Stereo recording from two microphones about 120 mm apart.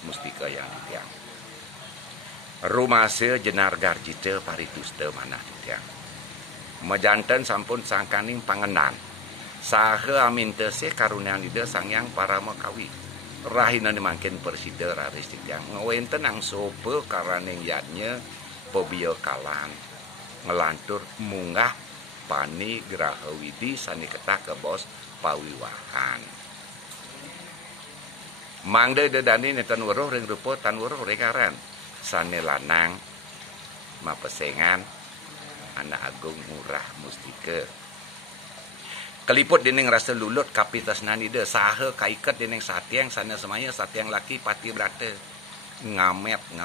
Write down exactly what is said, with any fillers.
mustika yang tiang. Rumah se jenar garjite paritus te mana tiang. Mejanten sampun sangkaning pangenan. Sahe amin te se karunian ide sangyang parama kawi. Rahina dimangkin persida raris tiang. Ngawenten ang sope karaning yatnya pebio kalan. Ngelantur munggah pani graha widi sani ketak ke bos pawiwahan. Mangde dedani ni tan weruh ring rupa tan weruh rekaran sane lanang mapesengan anak agung murah mustika keliput dening rasa lulut kapitas nanide saha kaiket dening satiang sana semaya satiang laki pati berata ngamet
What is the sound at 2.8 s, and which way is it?
Speech, 55° right (ahead or behind).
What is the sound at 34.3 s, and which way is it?
Speech, 55° right (ahead or behind).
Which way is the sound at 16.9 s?
40° right (ahead or behind).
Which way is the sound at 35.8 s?
45° right (ahead or behind).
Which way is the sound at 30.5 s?
55° right (ahead or behind).